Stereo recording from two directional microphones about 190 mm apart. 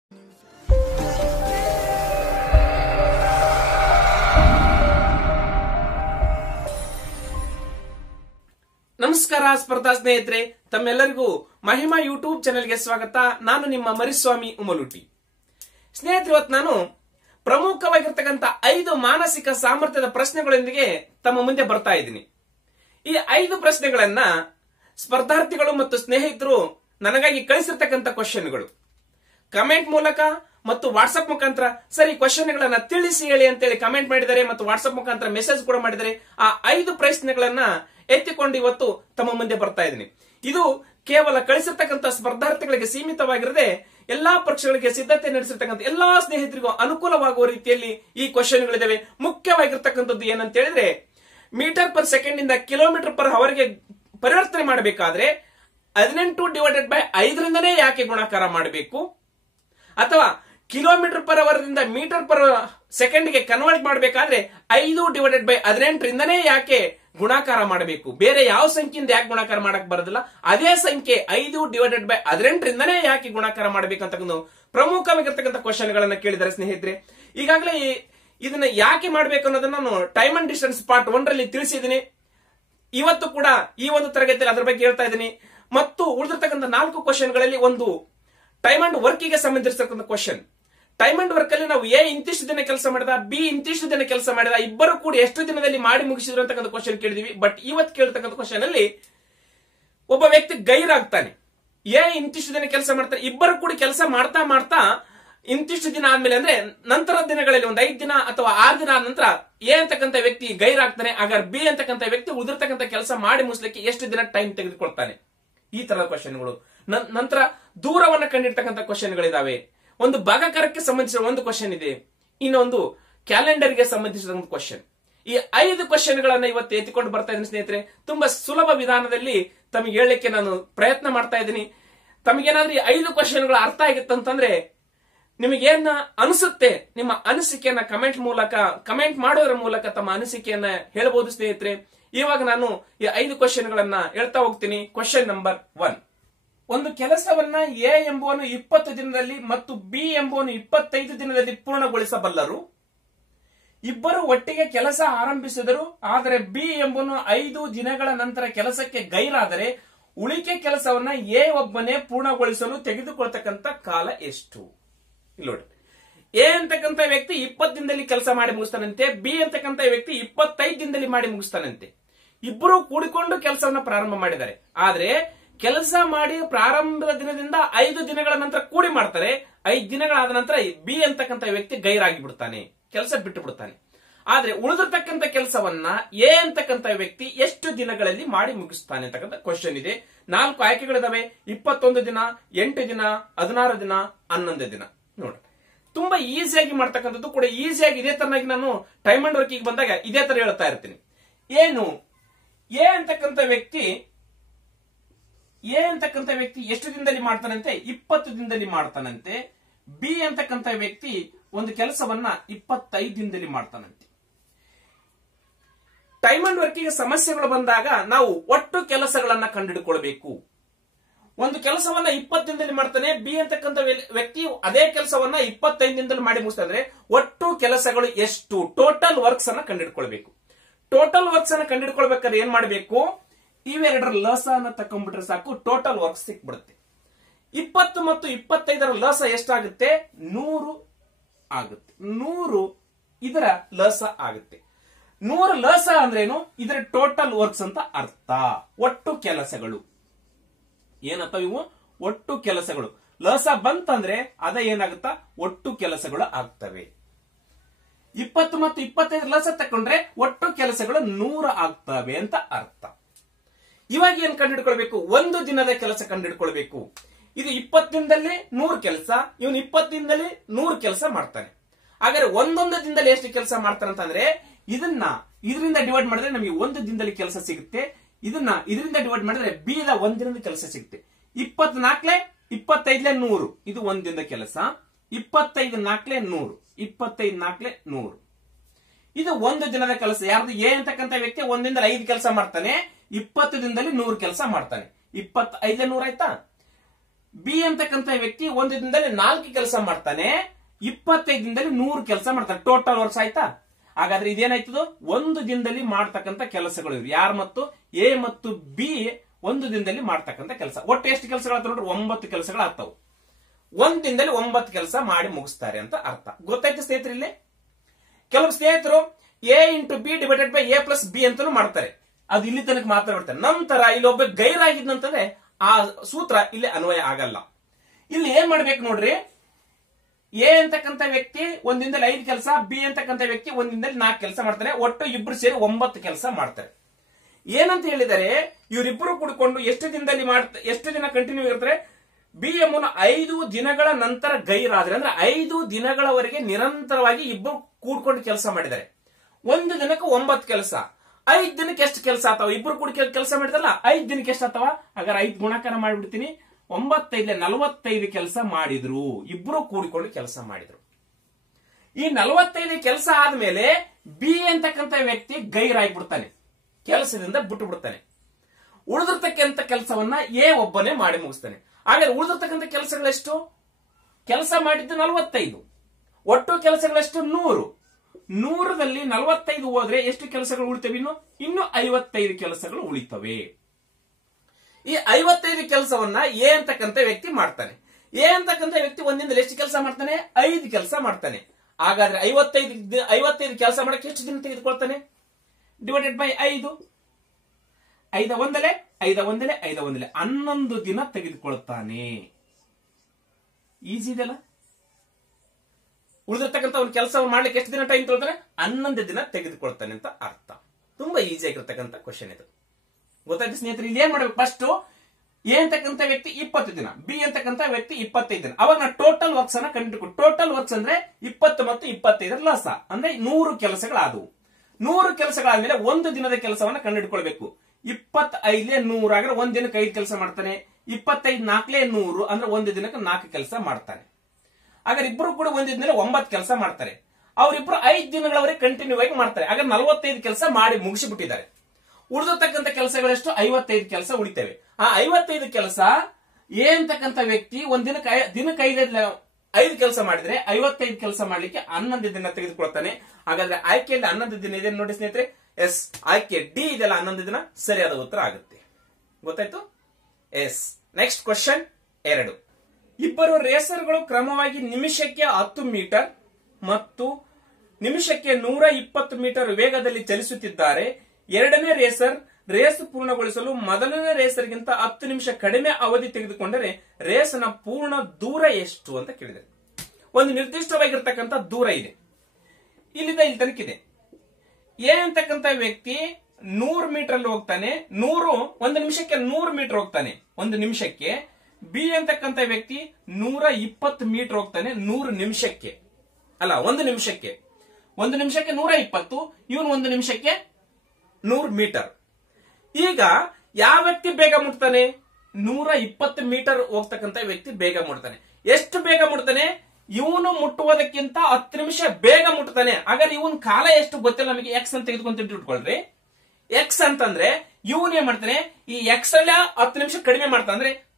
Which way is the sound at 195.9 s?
10° right (ahead or behind).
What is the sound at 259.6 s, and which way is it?
Speech, 15° right (ahead or behind).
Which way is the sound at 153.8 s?
10° right (ahead or behind).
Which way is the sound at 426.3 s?
10° right (ahead or behind).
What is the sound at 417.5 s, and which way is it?
Speech, 20° right (ahead or behind).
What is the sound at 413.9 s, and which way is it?
Speech, 15° right (ahead or behind).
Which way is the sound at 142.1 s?
Centre (ahead or behind).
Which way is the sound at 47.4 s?
Centre (ahead or behind).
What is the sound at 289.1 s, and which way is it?
Speech, 15° right (ahead or behind).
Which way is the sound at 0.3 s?
Centre (ahead or behind).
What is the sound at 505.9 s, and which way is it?
Speech, 10° right (ahead or behind).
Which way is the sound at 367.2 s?
20° right (ahead or behind).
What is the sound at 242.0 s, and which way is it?
Speech, 10° right (ahead or behind).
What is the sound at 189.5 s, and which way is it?
Speech, 5° right (ahead or behind).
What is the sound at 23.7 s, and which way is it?
Speech, 5° right (ahead or behind).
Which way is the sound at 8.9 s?
Centre (ahead or behind).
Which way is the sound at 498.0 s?
5° right (ahead or behind).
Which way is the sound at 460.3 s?
15° right (ahead or behind).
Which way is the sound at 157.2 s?
10° right (ahead or behind).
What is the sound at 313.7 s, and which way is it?
Speech, 20° right (ahead or behind).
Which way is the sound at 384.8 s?
15° right (ahead or behind).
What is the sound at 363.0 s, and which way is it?
Speech, 20° right (ahead or behind).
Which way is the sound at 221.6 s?
25° right (ahead or behind).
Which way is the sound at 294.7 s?
20° right (ahead or behind).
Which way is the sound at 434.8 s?
15° right (ahead or behind).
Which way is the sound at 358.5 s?
5° right (ahead or behind).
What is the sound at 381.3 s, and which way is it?
Speech, 10° right (ahead or behind).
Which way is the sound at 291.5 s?
15° right (ahead or behind).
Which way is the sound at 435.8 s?
Centre (ahead or behind).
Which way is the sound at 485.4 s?
5° right (ahead or behind).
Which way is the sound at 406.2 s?
20° right (ahead or behind).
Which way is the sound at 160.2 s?
10° right (ahead or behind).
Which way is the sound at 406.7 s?
20° right (ahead or behind).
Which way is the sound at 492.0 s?
10° right (ahead or behind).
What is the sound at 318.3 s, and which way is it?
Speech, 20° right (ahead or behind).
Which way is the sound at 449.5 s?
15° right (ahead or behind).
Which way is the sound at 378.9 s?
10° right (ahead or behind).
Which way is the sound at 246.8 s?
10° right (ahead or behind).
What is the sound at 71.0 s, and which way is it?
Speech, centre (ahead or behind).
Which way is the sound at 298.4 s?
20° right (ahead or behind).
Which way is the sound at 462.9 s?
15° right (ahead or behind).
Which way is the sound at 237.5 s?
20° right (ahead or behind).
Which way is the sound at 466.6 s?
10° right (ahead or behind).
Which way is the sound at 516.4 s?
15° right (ahead or behind).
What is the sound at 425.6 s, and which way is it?
Speech, 15° right (ahead or behind).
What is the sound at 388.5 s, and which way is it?
A man's voice, 20° right (ahead or behind).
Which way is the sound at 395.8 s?
10° right (ahead or behind).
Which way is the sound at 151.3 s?
15° right (ahead or behind).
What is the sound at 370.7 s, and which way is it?
Speech, 25° right (ahead or behind).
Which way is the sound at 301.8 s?
10° right (ahead or behind).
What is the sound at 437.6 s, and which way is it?
Speech, 10° right (ahead or behind).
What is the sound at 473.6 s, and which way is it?
Speech, 10° right (ahead or behind).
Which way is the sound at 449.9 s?
15° right (ahead or behind).